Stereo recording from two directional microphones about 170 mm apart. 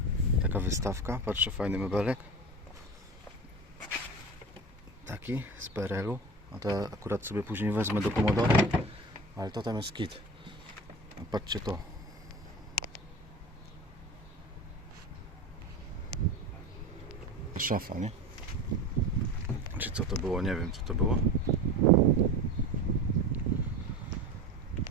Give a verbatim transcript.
Taka wystawka, patrzę, fajny mebelek. Taki z P R L-u, a to akurat sobie później wezmę do Pomodoru, ale to tam jest kit. Patrzcie to. Szafa, nie? Czy co to było? Nie wiem, co to było.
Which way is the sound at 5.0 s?
10° right (ahead or behind).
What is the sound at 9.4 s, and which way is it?
Speech, 25° right (ahead or behind).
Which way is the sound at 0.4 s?
10° right (ahead or behind).